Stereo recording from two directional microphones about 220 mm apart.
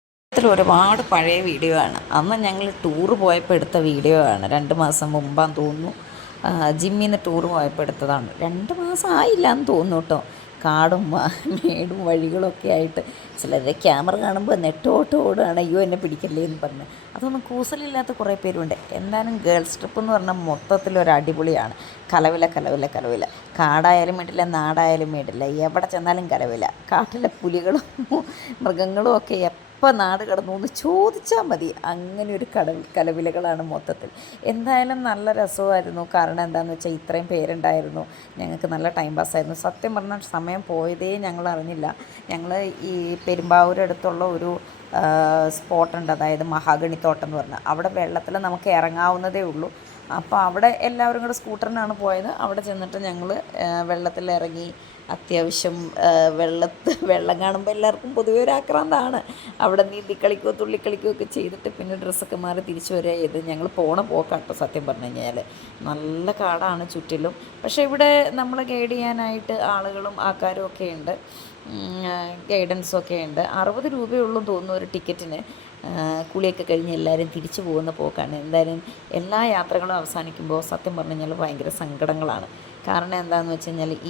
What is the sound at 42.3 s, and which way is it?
A woman's voice, 15° left (ahead or behind).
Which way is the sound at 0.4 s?
30° left (ahead or behind).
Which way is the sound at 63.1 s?
25° left (ahead or behind).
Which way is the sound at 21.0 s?
20° left (ahead or behind).